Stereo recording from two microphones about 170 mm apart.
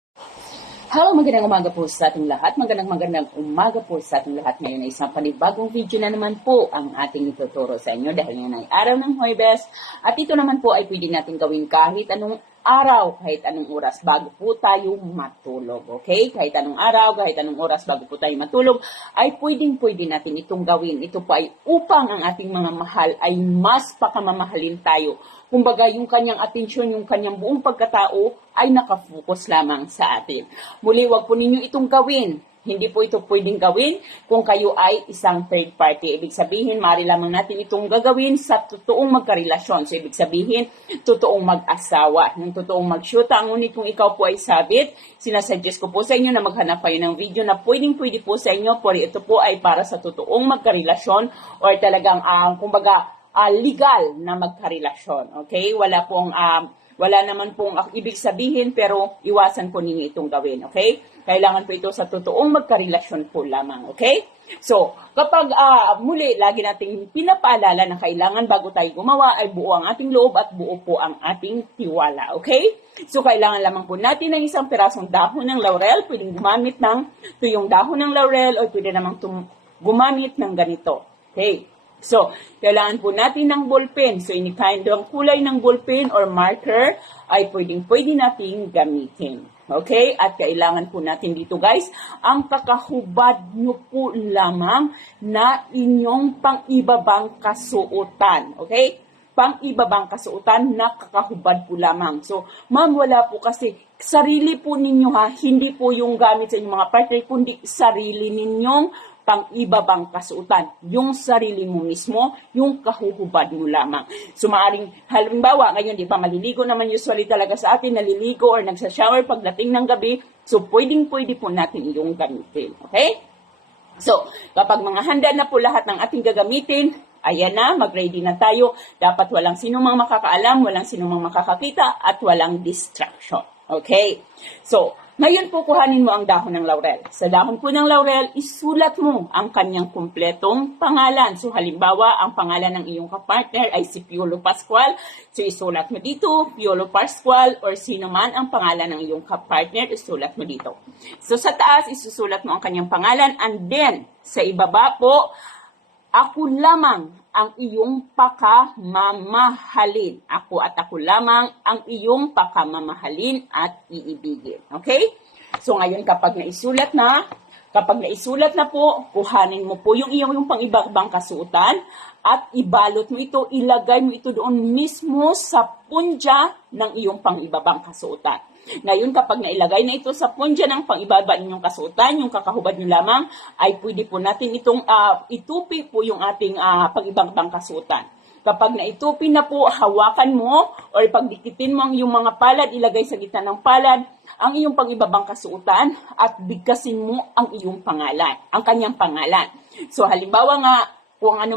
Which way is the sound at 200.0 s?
20° right (ahead or behind).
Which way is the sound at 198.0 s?
40° right (ahead or behind).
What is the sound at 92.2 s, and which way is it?
A woman's voice, 15° right (ahead or behind).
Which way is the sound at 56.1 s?
15° right (ahead or behind).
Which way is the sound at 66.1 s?
15° left (ahead or behind).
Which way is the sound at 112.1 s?
20° right (ahead or behind).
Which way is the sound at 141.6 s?
45° right (ahead or behind).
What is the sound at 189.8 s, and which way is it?
A woman's voice, 20° right (ahead or behind).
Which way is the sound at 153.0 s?
50° right (ahead or behind).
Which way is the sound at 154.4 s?
25° right (ahead or behind).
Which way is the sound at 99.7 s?
15° right (ahead or behind).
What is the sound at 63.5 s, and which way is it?
Speech, 40° right (ahead or behind).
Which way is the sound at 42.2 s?
20° right (ahead or behind).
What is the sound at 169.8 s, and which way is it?
A man's voice, 40° right (ahead or behind).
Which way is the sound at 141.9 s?
25° right (ahead or behind).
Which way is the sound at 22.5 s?
15° right (ahead or behind).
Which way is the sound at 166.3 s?
20° right (ahead or behind).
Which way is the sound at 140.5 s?
25° right (ahead or behind).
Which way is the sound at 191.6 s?
40° right (ahead or behind).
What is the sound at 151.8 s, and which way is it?
Speech, 25° right (ahead or behind).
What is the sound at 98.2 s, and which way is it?
Speech, 45° right (ahead or behind).